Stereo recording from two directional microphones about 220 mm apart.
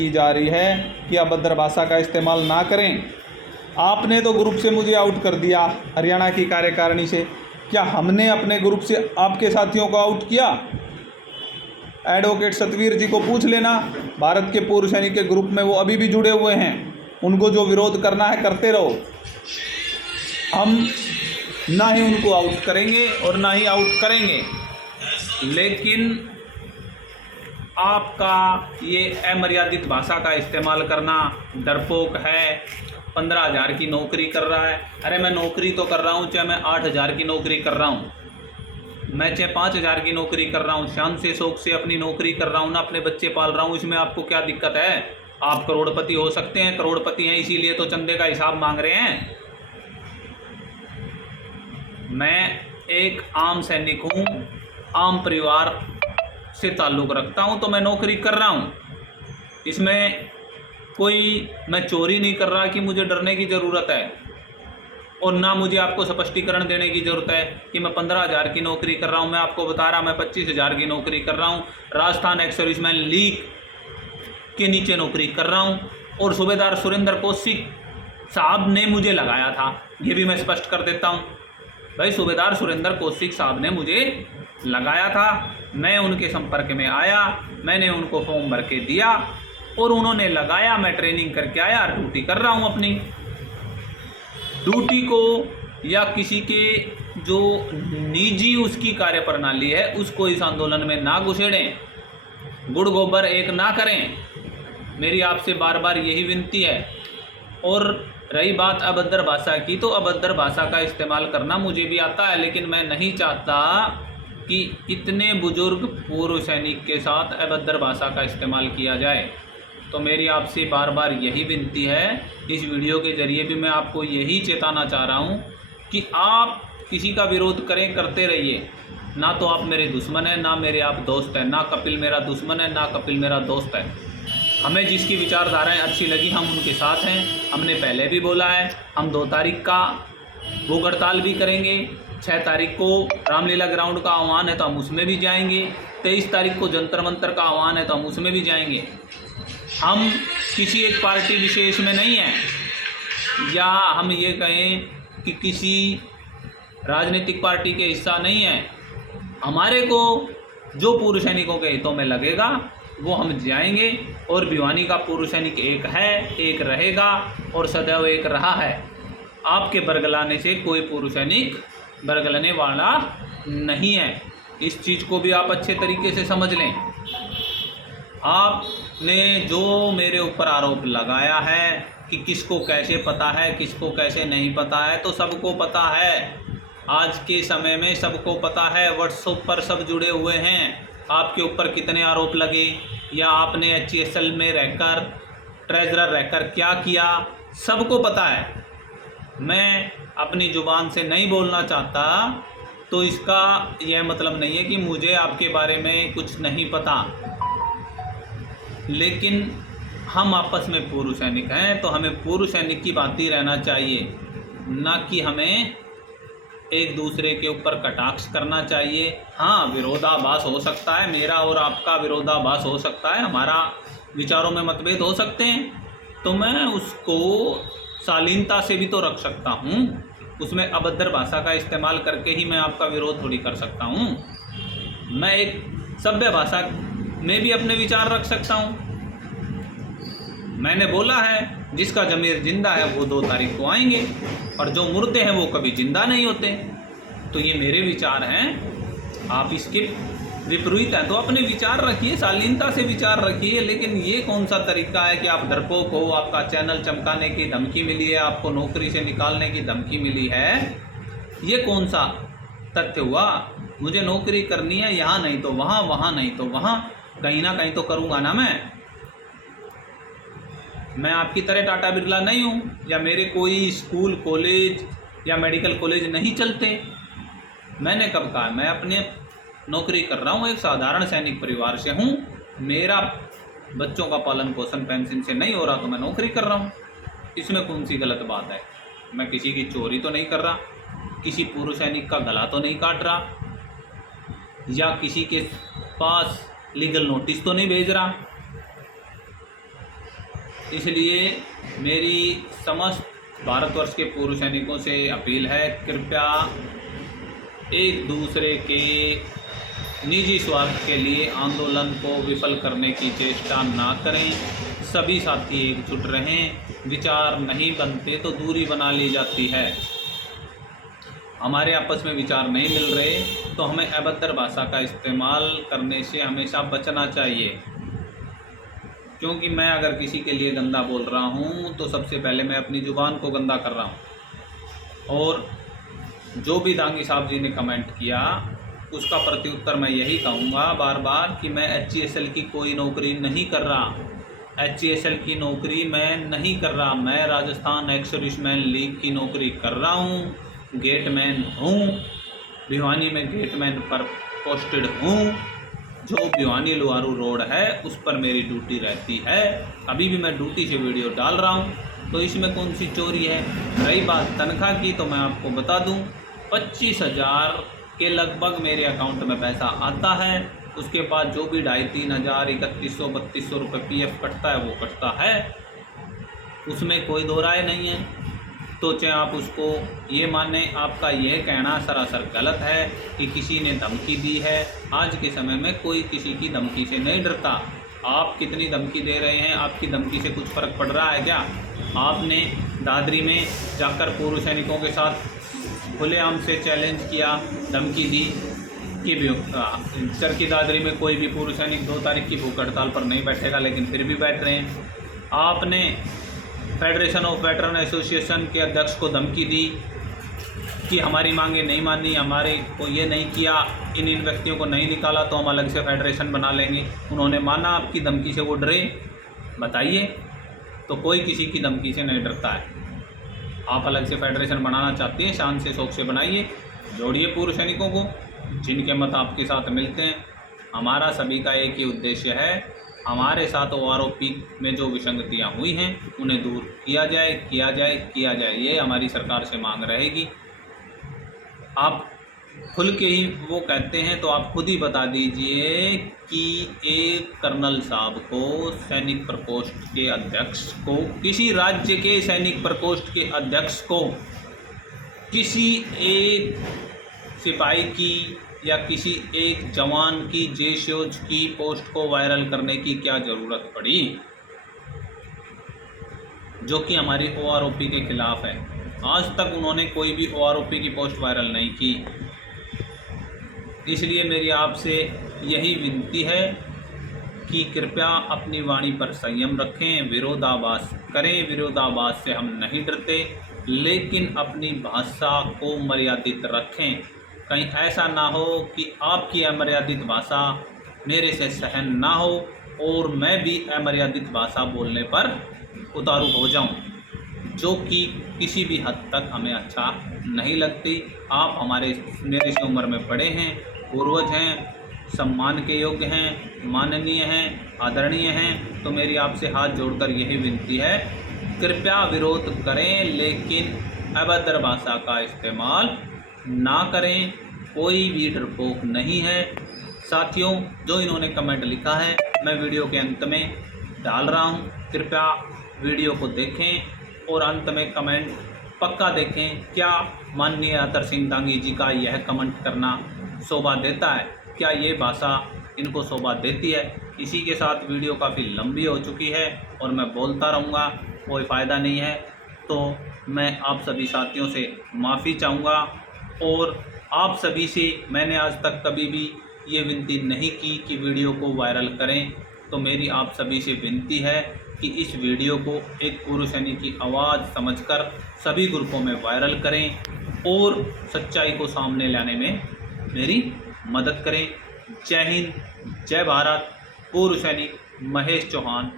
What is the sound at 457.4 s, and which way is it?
A man's voice, 20° left (ahead or behind).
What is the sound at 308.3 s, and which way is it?
A man's voice, 20° left (ahead or behind).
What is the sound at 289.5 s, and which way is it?
A man's voice, 20° left (ahead or behind).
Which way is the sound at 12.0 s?
20° left (ahead or behind).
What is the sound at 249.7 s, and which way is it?
A man's voice, 20° left (ahead or behind).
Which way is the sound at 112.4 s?
25° left (ahead or behind).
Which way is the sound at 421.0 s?
20° left (ahead or behind).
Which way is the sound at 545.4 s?
5° left (ahead or behind).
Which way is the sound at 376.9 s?
20° left (ahead or behind).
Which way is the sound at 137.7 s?
20° left (ahead or behind).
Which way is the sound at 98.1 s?
20° left (ahead or behind).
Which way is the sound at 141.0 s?
20° left (ahead or behind).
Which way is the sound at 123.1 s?
20° left (ahead or behind).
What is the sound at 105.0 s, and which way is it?
Speech, 20° left (ahead or behind).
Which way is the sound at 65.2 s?
20° left (ahead or behind).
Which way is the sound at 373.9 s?
20° left (ahead or behind).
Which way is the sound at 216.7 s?
25° left (ahead or behind).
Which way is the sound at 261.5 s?
20° left (ahead or behind).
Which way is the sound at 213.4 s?
20° left (ahead or behind).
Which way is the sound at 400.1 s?
20° left (ahead or behind).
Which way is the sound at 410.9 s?
20° left (ahead or behind).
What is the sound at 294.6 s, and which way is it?
A man's voice, 20° left (ahead or behind).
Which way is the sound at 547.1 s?
10° left (ahead or behind).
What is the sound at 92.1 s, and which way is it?
A man's voice, 20° left (ahead or behind).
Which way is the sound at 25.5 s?
20° left (ahead or behind).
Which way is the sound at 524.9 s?
15° left (ahead or behind).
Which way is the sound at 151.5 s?
20° left (ahead or behind).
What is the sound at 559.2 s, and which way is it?
A man's voice, 15° left (ahead or behind).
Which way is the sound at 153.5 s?
20° left (ahead or behind).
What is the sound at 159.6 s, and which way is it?
A man's voice, 20° left (ahead or behind).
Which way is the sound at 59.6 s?
20° left (ahead or behind).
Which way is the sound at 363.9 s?
20° left (ahead or behind).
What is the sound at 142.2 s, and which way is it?
A man's voice, 15° left (ahead or behind).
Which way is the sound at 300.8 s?
20° left (ahead or behind).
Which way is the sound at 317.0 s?
20° left (ahead or behind).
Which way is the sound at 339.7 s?
20° left (ahead or behind).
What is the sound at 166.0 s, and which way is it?
A man's voice, 15° left (ahead or behind).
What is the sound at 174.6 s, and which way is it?
Speech, 20° left (ahead or behind).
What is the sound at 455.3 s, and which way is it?
A man's voice, 20° left (ahead or behind).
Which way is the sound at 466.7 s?
20° left (ahead or behind).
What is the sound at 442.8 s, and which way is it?
Speech, 20° left (ahead or behind).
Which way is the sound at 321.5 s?
20° left (ahead or behind).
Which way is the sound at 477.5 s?
20° left (ahead or behind).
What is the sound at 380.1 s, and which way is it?
A man's voice, 20° left (ahead or behind).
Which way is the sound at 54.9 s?
20° left (ahead or behind).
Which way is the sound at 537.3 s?
10° left (ahead or behind).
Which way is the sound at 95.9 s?
20° left (ahead or behind).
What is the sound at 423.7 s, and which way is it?
A man's voice, 20° left (ahead or behind).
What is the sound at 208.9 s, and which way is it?
A man's voice, 20° left (ahead or behind).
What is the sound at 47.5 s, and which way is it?
A man's voice, 20° left (ahead or behind).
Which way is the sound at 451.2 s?
20° left (ahead or behind).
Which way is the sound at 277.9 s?
20° left (ahead or behind).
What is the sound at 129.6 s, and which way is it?
A man's voice, 20° left (ahead or behind).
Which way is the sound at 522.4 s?
20° left (ahead or behind).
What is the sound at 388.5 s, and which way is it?
A man's voice, 20° left (ahead or behind).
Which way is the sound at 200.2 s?
20° left (ahead or behind).